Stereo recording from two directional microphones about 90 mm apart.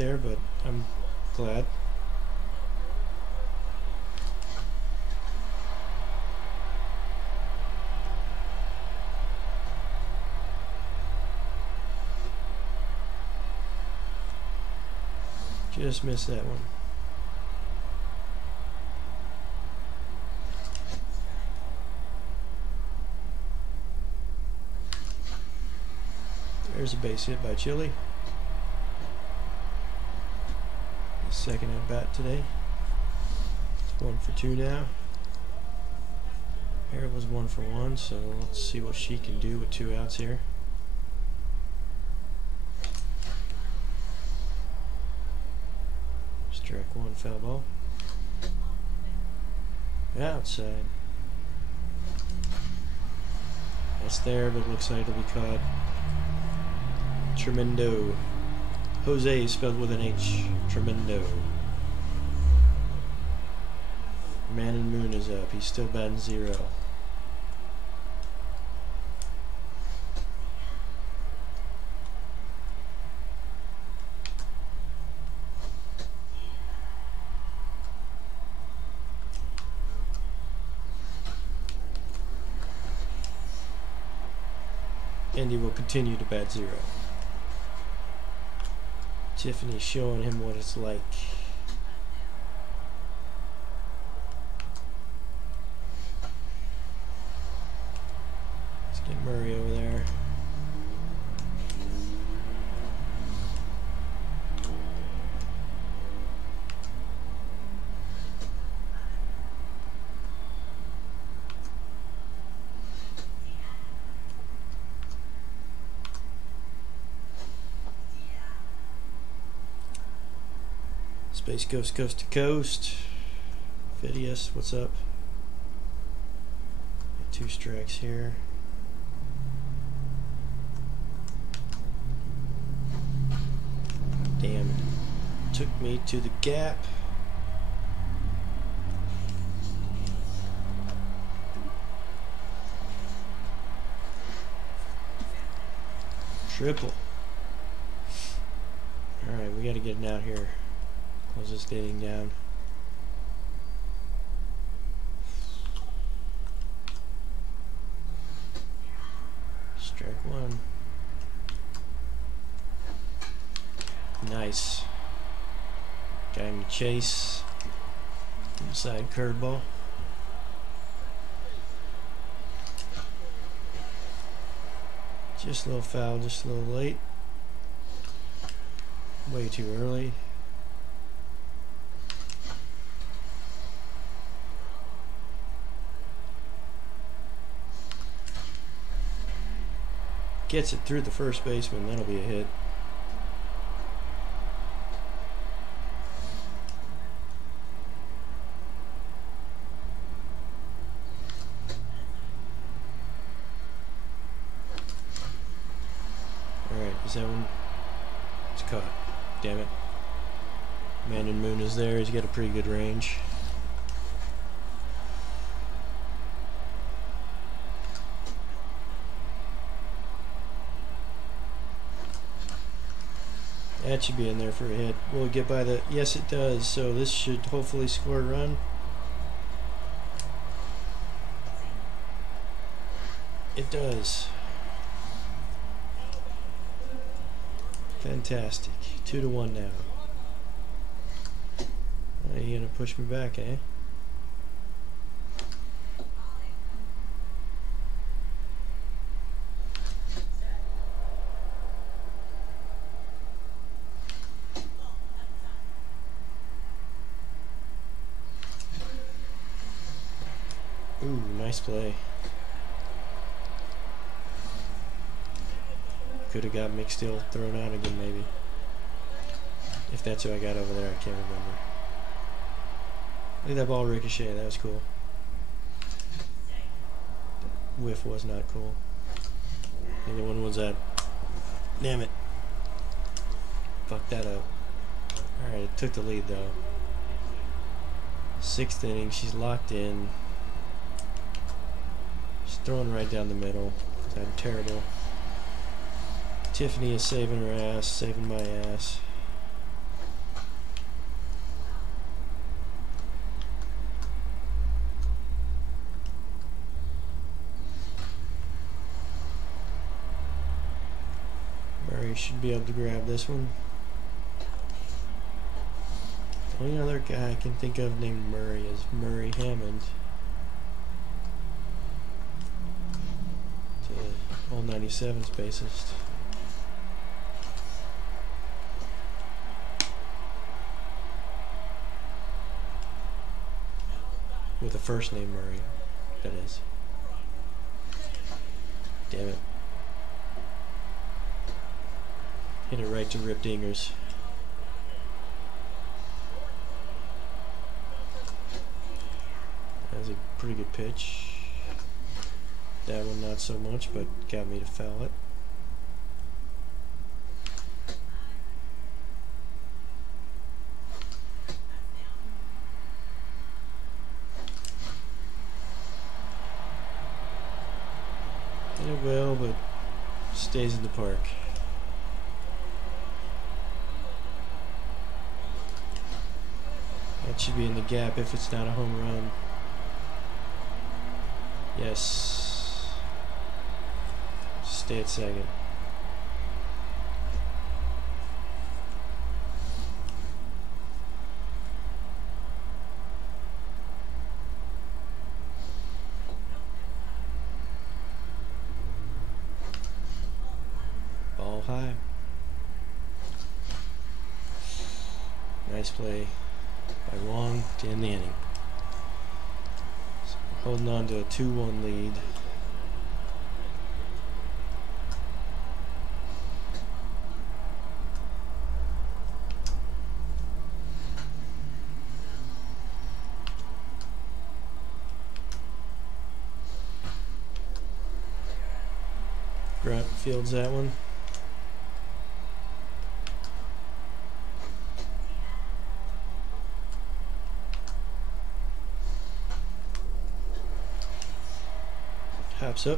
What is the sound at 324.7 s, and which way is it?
Speech, 5° left (ahead or behind).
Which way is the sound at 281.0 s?
15° right (ahead or behind).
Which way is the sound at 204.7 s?
15° right (ahead or behind).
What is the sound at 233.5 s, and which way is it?
Speech, 5° left (ahead or behind).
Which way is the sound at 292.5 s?
5° left (ahead or behind).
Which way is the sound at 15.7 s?
5° left (ahead or behind).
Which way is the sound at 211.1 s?
Centre (ahead or behind).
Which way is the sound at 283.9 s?
5° left (ahead or behind).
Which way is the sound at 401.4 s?
5° left (ahead or behind).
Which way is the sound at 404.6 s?
5° left (ahead or behind).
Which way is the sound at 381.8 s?
5° left (ahead or behind).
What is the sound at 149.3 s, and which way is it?
Vehicle, 5° left (ahead or behind).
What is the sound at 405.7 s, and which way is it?
Speech, 5° left (ahead or behind).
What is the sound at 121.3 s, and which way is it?
Speech, 5° left (ahead or behind).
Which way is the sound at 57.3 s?
5° left (ahead or behind).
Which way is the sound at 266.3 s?
5° left (ahead or behind).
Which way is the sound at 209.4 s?
Centre (ahead or behind).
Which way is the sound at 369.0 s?
5° left (ahead or behind).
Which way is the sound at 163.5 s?
15° right (ahead or behind).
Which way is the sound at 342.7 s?
5° left (ahead or behind).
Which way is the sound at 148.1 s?
5° left (ahead or behind).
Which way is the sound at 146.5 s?
5° left (ahead or behind).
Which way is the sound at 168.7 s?
5° left (ahead or behind).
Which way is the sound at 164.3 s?
5° left (ahead or behind).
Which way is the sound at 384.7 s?
5° left (ahead or behind).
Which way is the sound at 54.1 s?
5° left (ahead or behind).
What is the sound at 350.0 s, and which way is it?
Speech, 5° left (ahead or behind).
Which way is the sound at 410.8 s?
5° left (ahead or behind).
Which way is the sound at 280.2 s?
5° left (ahead or behind).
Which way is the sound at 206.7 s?
5° left (ahead or behind).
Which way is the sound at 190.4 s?
5° left (ahead or behind).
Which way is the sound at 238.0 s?
5° left (ahead or behind).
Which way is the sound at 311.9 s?
5° left (ahead or behind).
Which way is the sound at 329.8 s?
30° right (ahead or behind).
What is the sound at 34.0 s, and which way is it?
Speech, centre (ahead or behind).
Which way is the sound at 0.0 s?
5° left (ahead or behind).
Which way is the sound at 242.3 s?
5° left (ahead or behind).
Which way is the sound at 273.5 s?
5° left (ahead or behind).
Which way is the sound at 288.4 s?
5° left (ahead or behind).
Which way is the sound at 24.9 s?
15° right (ahead or behind).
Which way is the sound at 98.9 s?
Centre (ahead or behind).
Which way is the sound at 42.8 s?
15° right (ahead or behind).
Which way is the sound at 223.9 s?
5° left (ahead or behind).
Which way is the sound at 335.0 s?
5° left (ahead or behind).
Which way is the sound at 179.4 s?
5° left (ahead or behind).